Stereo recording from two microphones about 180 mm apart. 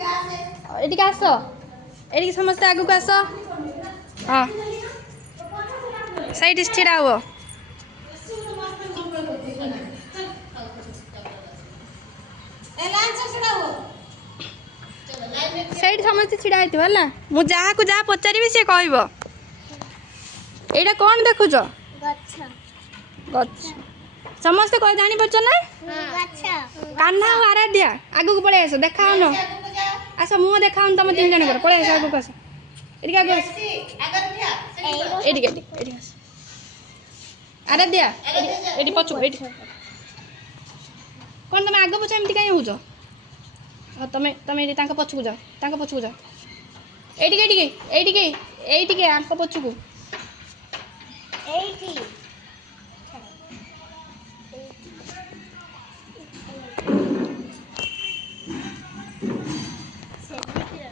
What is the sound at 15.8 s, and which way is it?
A woman's voice, 45° left (ahead or behind).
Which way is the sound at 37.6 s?
50° right (ahead or behind).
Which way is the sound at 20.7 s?
30° right (ahead or behind).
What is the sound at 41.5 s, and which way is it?
A woman's voice, 50° right (ahead or behind).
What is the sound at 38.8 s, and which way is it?
A woman's voice, 30° right (ahead or behind).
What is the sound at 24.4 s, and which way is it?
A woman's voice, 40° right (ahead or behind).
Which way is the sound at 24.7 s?
25° right (ahead or behind).